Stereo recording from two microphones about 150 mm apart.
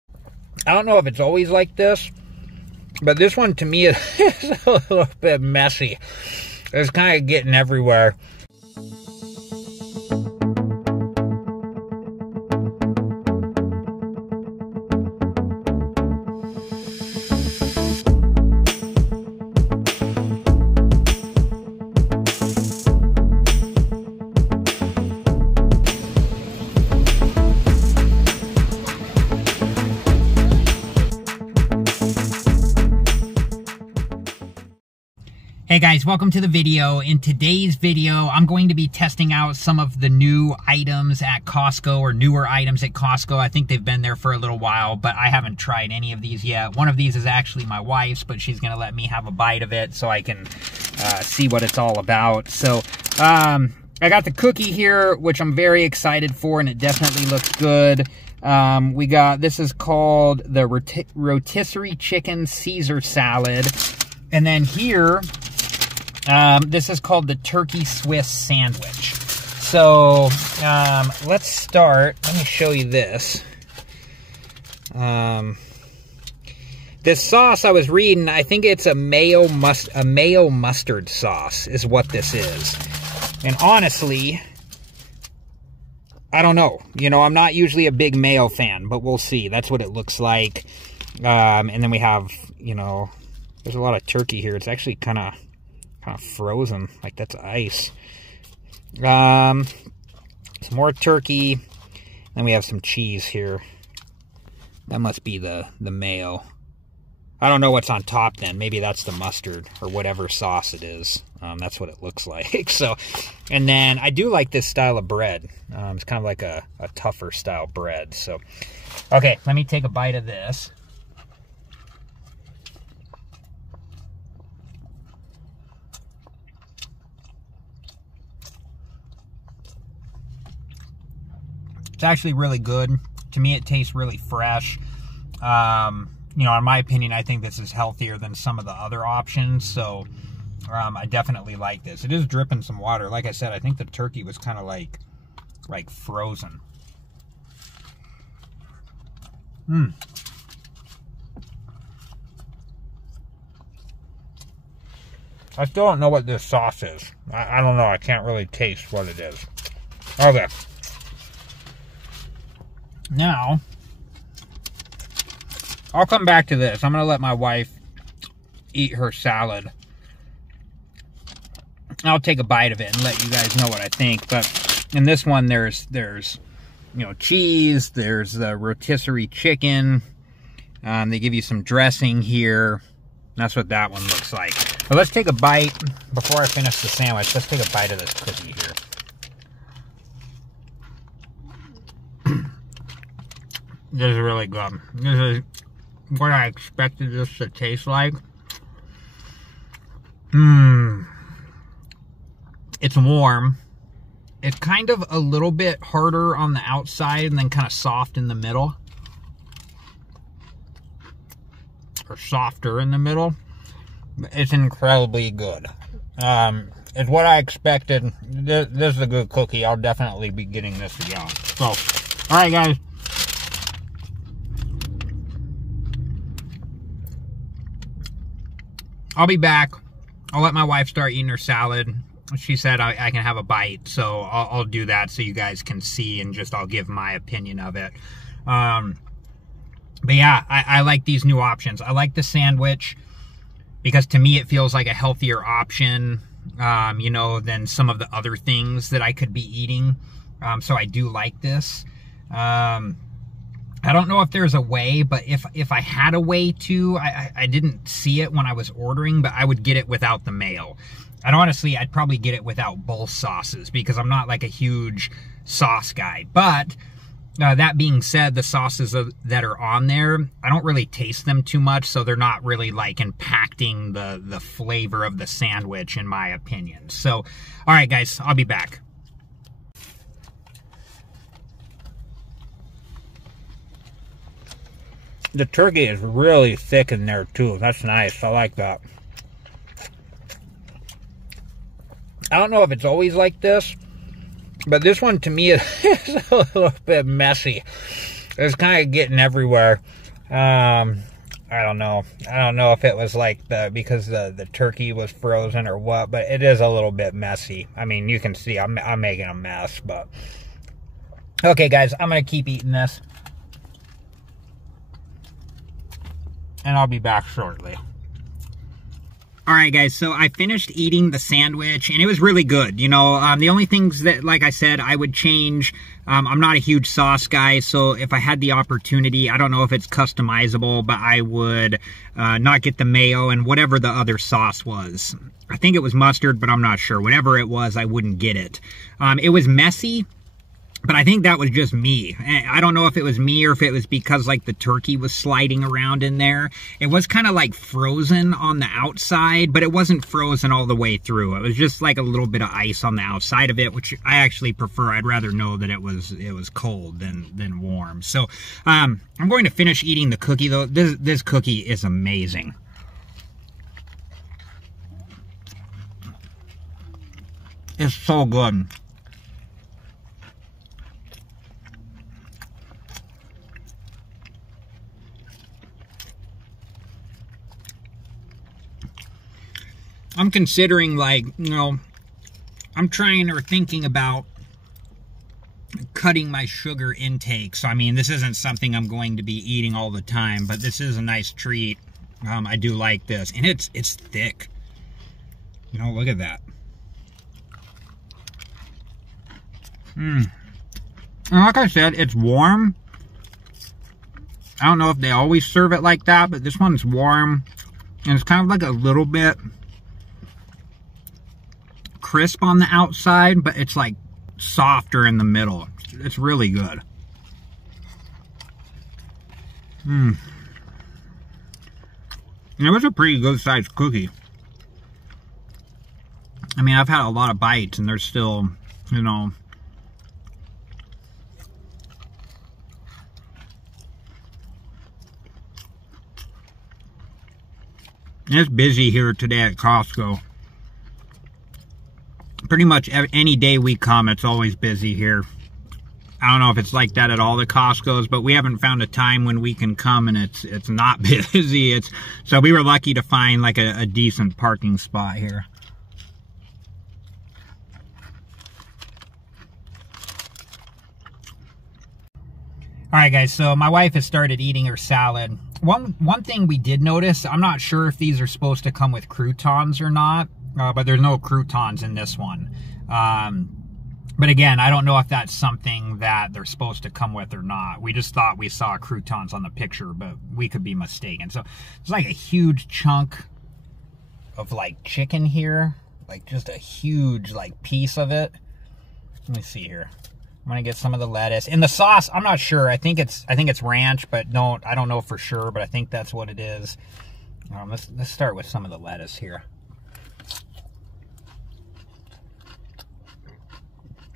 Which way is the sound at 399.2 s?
5° left (ahead or behind).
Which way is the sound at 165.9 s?
5° left (ahead or behind).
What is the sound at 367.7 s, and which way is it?
Speech, centre (ahead or behind).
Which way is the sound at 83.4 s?
65° right (ahead or behind).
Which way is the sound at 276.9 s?
5° right (ahead or behind).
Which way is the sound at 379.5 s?
Centre (ahead or behind).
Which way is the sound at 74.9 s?
90° right.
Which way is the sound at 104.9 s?
60° right (ahead or behind).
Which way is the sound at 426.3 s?
Centre (ahead or behind).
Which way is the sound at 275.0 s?
Centre (ahead or behind).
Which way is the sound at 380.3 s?
Centre (ahead or behind).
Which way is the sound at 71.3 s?
70° right (ahead or behind).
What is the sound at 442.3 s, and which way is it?
Speech, 5° left (ahead or behind).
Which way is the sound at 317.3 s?
40° right (ahead or behind).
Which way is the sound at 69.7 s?
35° right (ahead or behind).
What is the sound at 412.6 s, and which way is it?
Speech, 5° left (ahead or behind).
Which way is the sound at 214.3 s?
15° right (ahead or behind).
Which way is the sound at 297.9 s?
80° right.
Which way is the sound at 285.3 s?
75° right (ahead or behind).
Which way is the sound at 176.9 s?
15° right (ahead or behind).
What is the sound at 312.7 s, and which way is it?
Speech, 10° right (ahead or behind).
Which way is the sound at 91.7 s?
60° right (ahead or behind).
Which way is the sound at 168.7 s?
5° left (ahead or behind).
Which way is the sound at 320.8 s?
5° left (ahead or behind).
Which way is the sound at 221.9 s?
10° right (ahead or behind).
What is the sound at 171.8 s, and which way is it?
Speech, 10° left (ahead or behind).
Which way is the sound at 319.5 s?
10° left (ahead or behind).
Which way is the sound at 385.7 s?
5° left (ahead or behind).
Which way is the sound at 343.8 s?
5° left (ahead or behind).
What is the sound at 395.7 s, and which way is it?
Speech, 5° right (ahead or behind).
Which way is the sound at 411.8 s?
Centre (ahead or behind).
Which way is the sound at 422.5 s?
5° right (ahead or behind).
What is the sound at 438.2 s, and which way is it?
Speech, 10° left (ahead or behind).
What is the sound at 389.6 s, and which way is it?
Speech, centre (ahead or behind).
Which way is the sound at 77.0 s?
85° right.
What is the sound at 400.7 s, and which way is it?
Speech, 10° left (ahead or behind).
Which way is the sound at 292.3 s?
70° right (ahead or behind).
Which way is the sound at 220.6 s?
5° right (ahead or behind).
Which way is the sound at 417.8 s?
25° left (ahead or behind).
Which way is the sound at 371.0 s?
5° left (ahead or behind).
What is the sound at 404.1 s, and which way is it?
Speech, 5° left (ahead or behind).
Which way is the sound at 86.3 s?
75° right (ahead or behind).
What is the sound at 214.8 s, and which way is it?
Speech, 30° right (ahead or behind).